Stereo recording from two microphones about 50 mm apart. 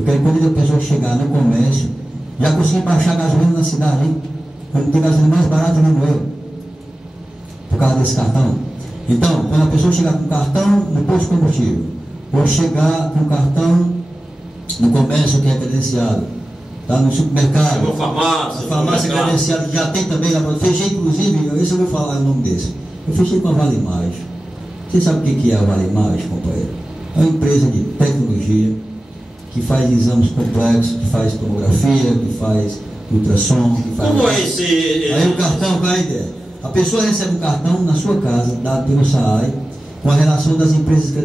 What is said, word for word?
Porque aí quando a pessoa chegar no comércio, já consegui baixar gasolina na cidade, hein? Quando tem gasolina mais barata no Moeiro, por causa desse cartão. Então, quando a pessoa chegar com cartão no posto de combustível, ou chegar com cartão no comércio que é credenciado, tá? No supermercado, no farmácia, farmácia credenciada, que já tem também, eu fechei inclusive, esse eu vou falar o nome desse, eu fechei com a Vale Mais. Você sabe o que é a Vale Mais, companheiro? É uma empresa de tecnologia que faz exames complexos, que faz tomografia, que faz ultrassom, que faz... Como é esse... Aí o cartão, qual é a ideia? A pessoa recebe um cartão na sua casa, dado pelo S A A I, com a relação das empresas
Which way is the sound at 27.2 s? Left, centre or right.
Centre.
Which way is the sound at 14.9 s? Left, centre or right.
Centre.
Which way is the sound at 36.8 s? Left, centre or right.
Centre.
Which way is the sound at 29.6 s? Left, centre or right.
Centre.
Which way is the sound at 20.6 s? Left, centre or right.
Centre.